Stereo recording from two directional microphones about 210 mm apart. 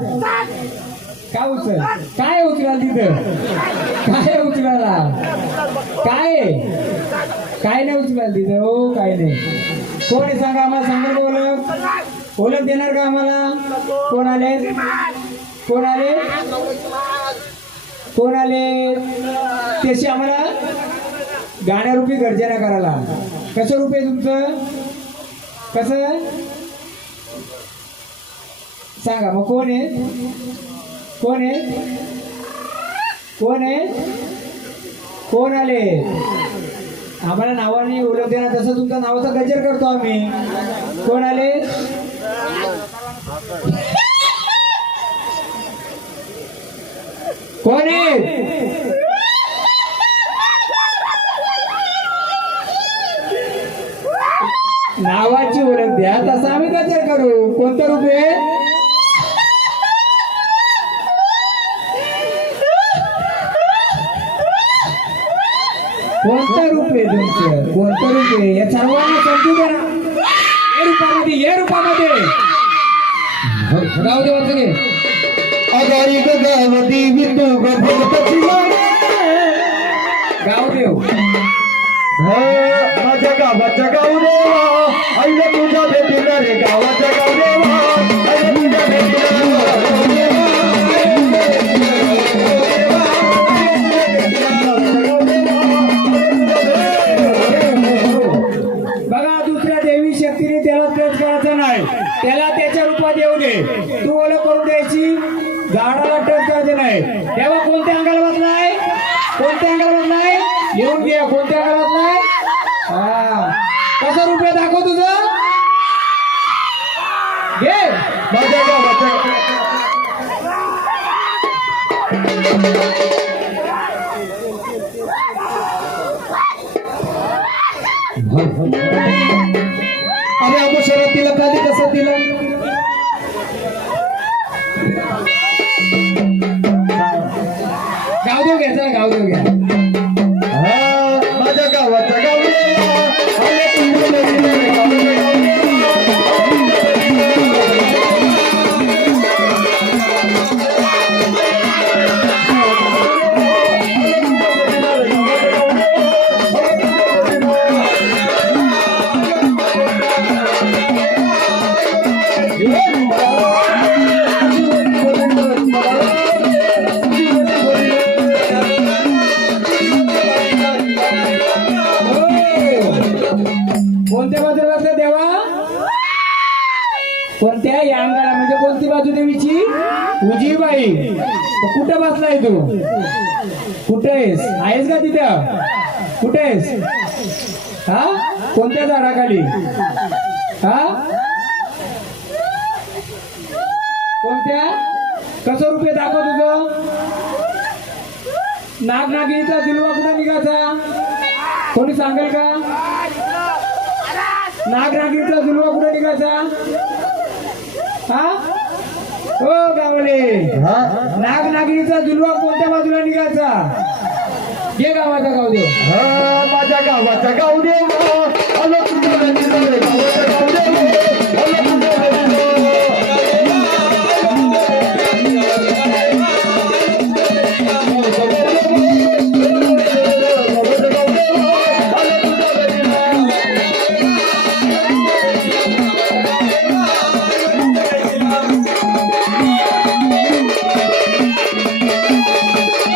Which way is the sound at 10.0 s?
25° right (ahead or behind).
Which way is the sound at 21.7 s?
30° right (ahead or behind).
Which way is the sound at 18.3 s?
25° right (ahead or behind).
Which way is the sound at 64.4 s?
30° right (ahead or behind).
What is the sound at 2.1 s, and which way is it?
Speech, 30° right (ahead or behind).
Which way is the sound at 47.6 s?
30° right (ahead or behind).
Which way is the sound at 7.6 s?
25° right (ahead or behind).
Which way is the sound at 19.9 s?
30° right (ahead or behind).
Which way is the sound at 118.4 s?
5° right (ahead or behind).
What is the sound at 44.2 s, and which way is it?
Chicken, 25° right (ahead or behind).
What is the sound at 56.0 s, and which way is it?
Speech, 25° right (ahead or behind).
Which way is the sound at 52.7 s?
25° right (ahead or behind).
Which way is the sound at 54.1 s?
5° right (ahead or behind).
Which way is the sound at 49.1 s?
25° right (ahead or behind).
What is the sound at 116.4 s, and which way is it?
Screaming, centre (ahead or behind).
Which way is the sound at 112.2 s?
10° right (ahead or behind).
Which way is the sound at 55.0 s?
25° right (ahead or behind).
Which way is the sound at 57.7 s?
25° right (ahead or behind).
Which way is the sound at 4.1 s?
30° right (ahead or behind).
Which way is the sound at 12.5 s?
25° right (ahead or behind).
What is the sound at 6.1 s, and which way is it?
Speech, 25° right (ahead or behind).